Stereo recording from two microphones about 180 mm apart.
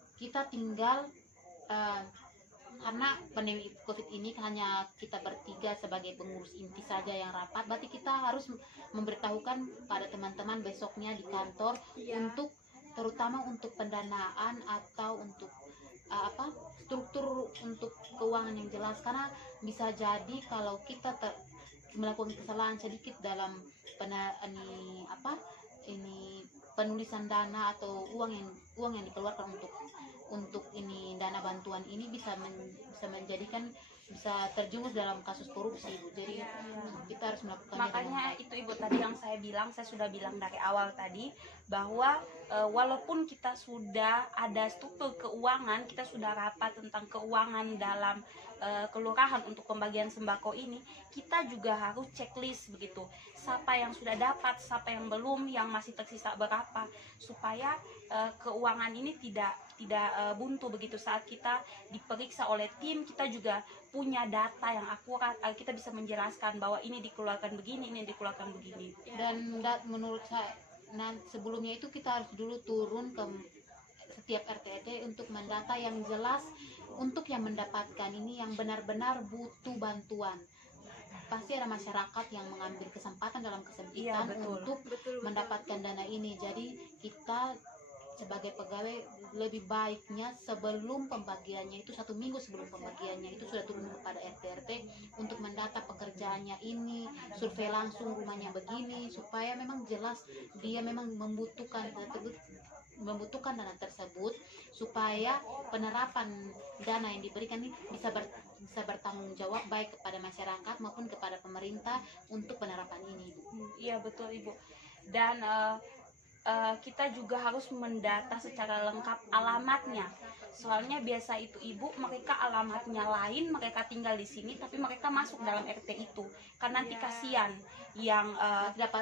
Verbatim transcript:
kita tinggal uh, karena pandemi COVID ini hanya kita bertiga sebagai pengurus inti saja yang rapat, berarti kita harus memberitahukan pada teman-teman besoknya di kantor ya. Untuk terutama untuk pendanaan atau untuk uh, apa struktur untuk keuangan yang jelas, karena bisa jadi kalau kita ter, melakukan kesalahan sedikit dalam pena, ini apa ini penulisan dana atau uang yang uang yang dikeluarkan untuk untuk ini dana bantuan ini bisa men, bisa menjadikan bisa terjumus dalam kasus korupsi, Ibu. Jadi ya, ya. Kita harus melakukan. Makanya itu Ibu tadi yang saya bilang, saya sudah bilang dari awal tadi bahwa e, walaupun kita sudah ada struktur keuangan, kita sudah rapat tentang keuangan dalam e, kelurahan untuk pembagian sembako ini, kita juga harus checklist begitu. Siapa yang sudah dapat, siapa yang belum, yang masih tersisa berapa, supaya e, keuangan ini tidak tidak uh, buntu begitu saat kita diperiksa oleh tim. Kita juga punya data yang akurat, uh, kita bisa menjelaskan bahwa ini dikeluarkan begini, ini dikeluarkan begini. Dan menurut saya, nah, sebelumnya itu kita harus dulu turun ke setiap R T R T untuk mendata yang jelas untuk yang mendapatkan ini yang benar-benar butuh bantuan. Pasti ada masyarakat yang mengambil kesempatan dalam kesempitan ya, untuk betul, mendapatkan betul. dana ini. Jadi kita sebagai pegawai lebih baiknya sebelum pembagiannya itu satu minggu sebelum pembagiannya itu sudah turun kepada R T R T untuk mendata pekerjaannya ini, survei langsung rumahnya begini, supaya memang jelas dia memang membutuhkan membutuhkan dana tersebut, supaya penerapan dana yang diberikan ini bisa ber, bisa bertanggung jawab baik kepada masyarakat maupun kepada pemerintah untuk penerapan ini, Ibu. Iya betul, Ibu. Dan uh, Uh, kita juga harus mendata secara lengkap alamatnya. Soalnya biasa itu Ibu, mereka alamatnya lain, mereka tinggal di sini, tapi mereka masuk dalam R T itu. Karena nanti kasihan yang uh, dapat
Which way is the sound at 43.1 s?
25° right (ahead or behind).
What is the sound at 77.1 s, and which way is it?
A woman's voice, 25° left (ahead or behind).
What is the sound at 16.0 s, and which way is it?
A woman's voice, 25° left (ahead or behind).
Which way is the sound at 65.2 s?
20° right (ahead or behind).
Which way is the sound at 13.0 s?
25° left (ahead or behind).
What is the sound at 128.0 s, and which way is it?
A woman's voice, 20° right (ahead or behind).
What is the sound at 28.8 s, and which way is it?
Speech, 25° left (ahead or behind).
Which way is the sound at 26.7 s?
25° left (ahead or behind).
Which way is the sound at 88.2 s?
25° left (ahead or behind).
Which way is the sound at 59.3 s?
20° right (ahead or behind).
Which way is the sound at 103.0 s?
25° left (ahead or behind).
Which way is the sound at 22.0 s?
30° left (ahead or behind).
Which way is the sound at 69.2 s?
25° left (ahead or behind).